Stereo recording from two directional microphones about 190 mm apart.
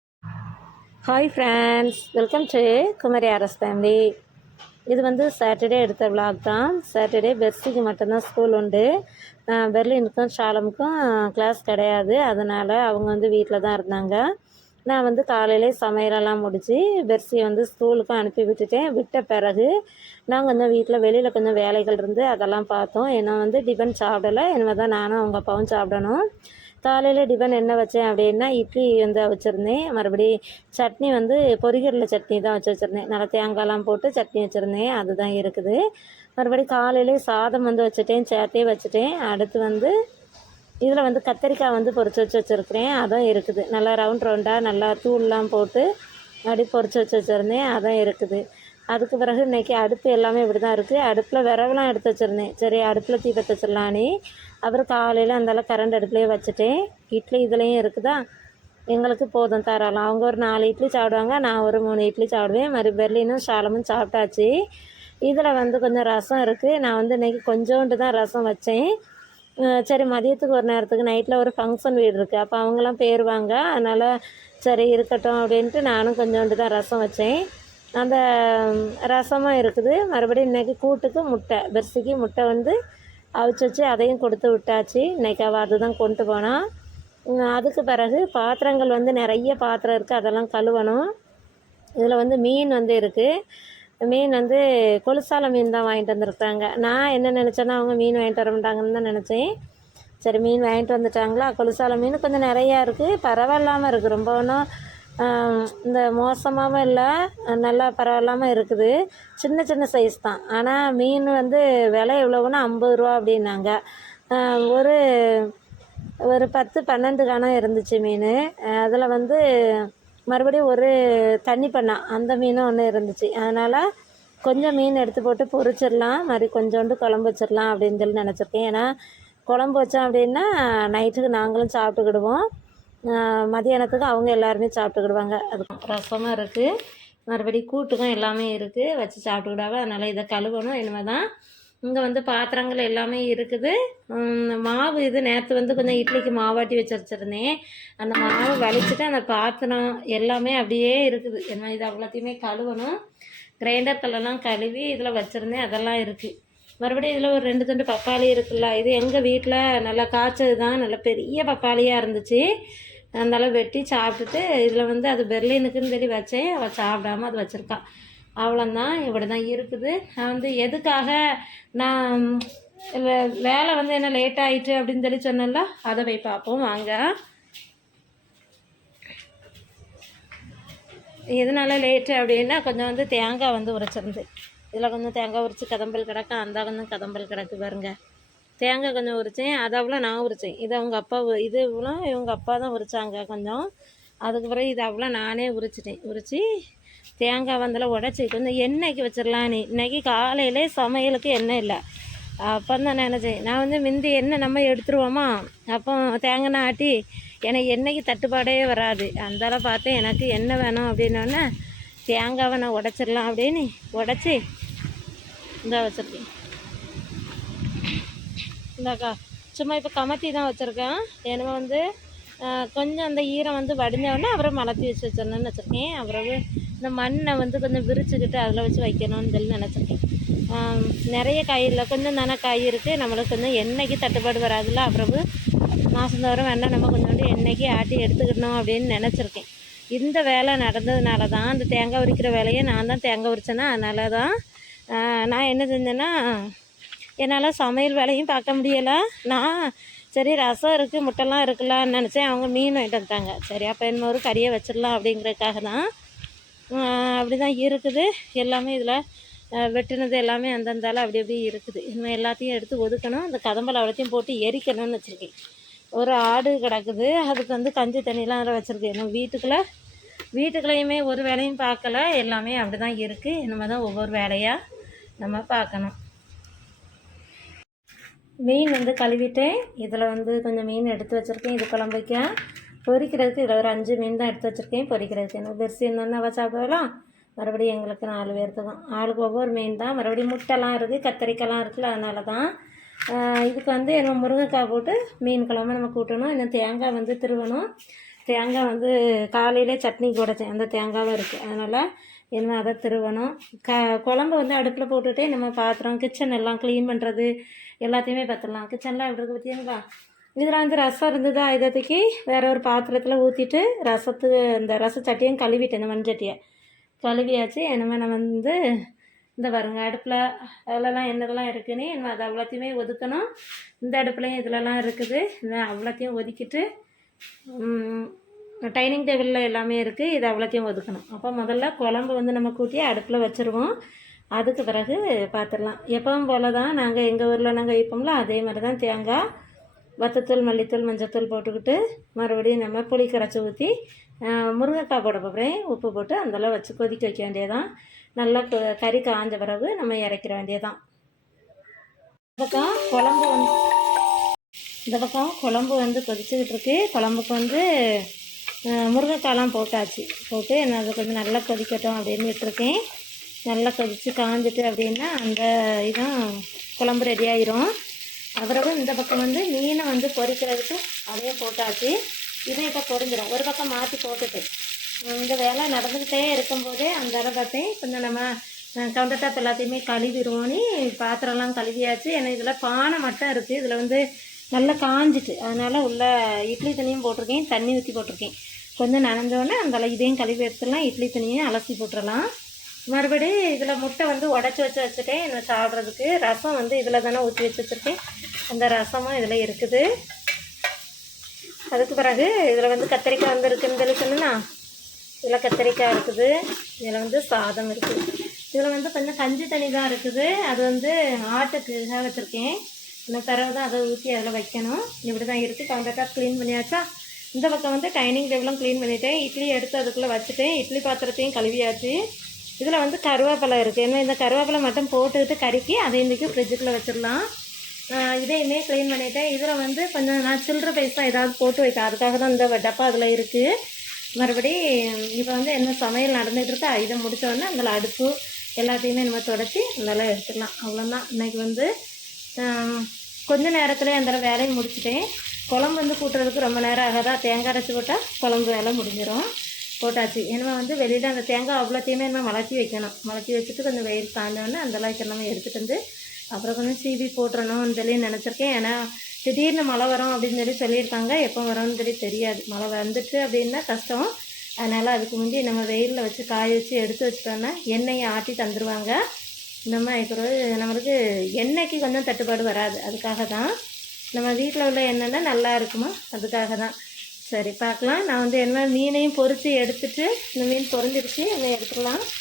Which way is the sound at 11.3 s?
5° right (ahead or behind).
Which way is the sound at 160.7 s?
10° left (ahead or behind).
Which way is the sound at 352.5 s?
5° left (ahead or behind).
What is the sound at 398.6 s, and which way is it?
Speech, 5° left (ahead or behind).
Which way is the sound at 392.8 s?
5° left (ahead or behind).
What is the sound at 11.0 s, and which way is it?
Speech, 10° left (ahead or behind).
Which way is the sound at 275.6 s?
5° left (ahead or behind).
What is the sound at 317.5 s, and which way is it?
Speech, 15° left (ahead or behind).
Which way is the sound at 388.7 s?
10° left (ahead or behind).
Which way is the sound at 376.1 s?
Centre (ahead or behind).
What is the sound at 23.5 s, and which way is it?
A woman's voice, 5° right (ahead or behind).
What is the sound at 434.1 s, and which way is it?
Speech, 5° left (ahead or behind).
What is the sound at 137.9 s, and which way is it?
A woman's voice, 5° left (ahead or behind).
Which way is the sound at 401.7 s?
5° left (ahead or behind).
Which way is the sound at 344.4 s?
10° left (ahead or behind).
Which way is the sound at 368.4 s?
15° left (ahead or behind).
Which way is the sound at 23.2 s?
5° left (ahead or behind).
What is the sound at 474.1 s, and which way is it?
Speech, 10° left (ahead or behind).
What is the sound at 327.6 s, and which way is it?
A woman's voice, 5° left (ahead or behind).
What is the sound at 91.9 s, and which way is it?
Speech, centre (ahead or behind).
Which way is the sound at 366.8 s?
5° left (ahead or behind).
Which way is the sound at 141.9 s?
5° left (ahead or behind).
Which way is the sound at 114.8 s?
5° right (ahead or behind).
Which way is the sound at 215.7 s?
Centre (ahead or behind).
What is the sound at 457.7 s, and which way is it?
Frying, 5° left (ahead or behind).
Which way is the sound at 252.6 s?
10° left (ahead or behind).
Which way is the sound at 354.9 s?
5° left (ahead or behind).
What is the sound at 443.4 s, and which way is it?
Frying, 5° left (ahead or behind).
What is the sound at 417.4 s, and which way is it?
Speech, 5° left (ahead or behind).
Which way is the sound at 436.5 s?
10° left (ahead or behind).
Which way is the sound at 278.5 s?
10° left (ahead or behind).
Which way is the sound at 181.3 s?
10° left (ahead or behind).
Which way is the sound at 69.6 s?
Centre (ahead or behind).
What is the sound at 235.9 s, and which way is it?
A woman's voice, centre (ahead or behind).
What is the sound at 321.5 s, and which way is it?
A woman's voice, 10° left (ahead or behind).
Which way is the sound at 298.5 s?
10° left (ahead or behind).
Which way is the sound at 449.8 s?
15° left (ahead or behind).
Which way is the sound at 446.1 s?
10° left (ahead or behind).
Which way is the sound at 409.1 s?
5° left (ahead or behind).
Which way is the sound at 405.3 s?
5° left (ahead or behind).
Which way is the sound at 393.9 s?
5° left (ahead or behind).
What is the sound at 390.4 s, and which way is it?
Speech, 5° left (ahead or behind).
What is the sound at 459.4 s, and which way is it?
Speech, 10° left (ahead or behind).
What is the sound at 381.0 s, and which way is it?
Speech, 5° left (ahead or behind).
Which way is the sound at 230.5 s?
5° left (ahead or behind).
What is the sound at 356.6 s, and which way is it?
Frying, 5° left (ahead or behind).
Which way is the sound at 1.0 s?
15° right (ahead or behind).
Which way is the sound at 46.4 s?
5° right (ahead or behind).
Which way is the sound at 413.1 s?
20° left (ahead or behind).